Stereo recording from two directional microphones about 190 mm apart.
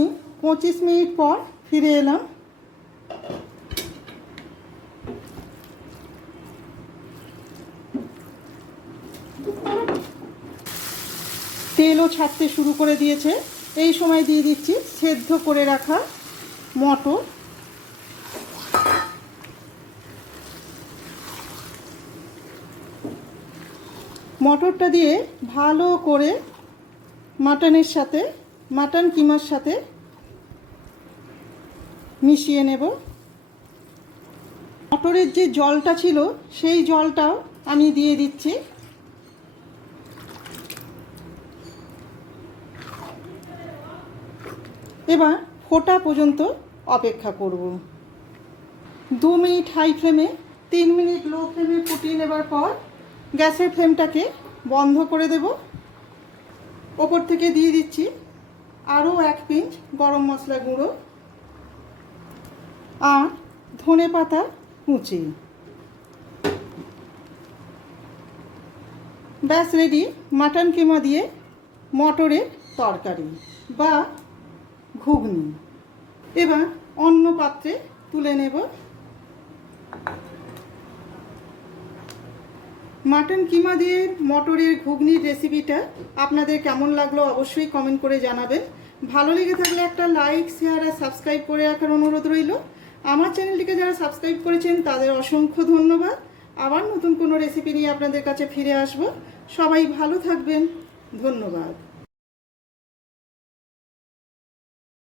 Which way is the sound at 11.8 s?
25° left (ahead or behind).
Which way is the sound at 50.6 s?
5° left (ahead or behind).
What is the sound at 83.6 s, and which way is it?
Speech, 55° left (ahead or behind).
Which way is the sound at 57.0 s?
45° left (ahead or behind).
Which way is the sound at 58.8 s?
45° left (ahead or behind).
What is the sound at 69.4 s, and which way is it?
A woman's voice, 25° left (ahead or behind).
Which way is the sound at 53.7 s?
20° left (ahead or behind).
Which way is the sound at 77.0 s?
40° left (ahead or behind).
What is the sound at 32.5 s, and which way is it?
A woman's voice, 25° left (ahead or behind).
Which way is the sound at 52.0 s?
5° left (ahead or behind).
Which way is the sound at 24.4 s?
30° left (ahead or behind).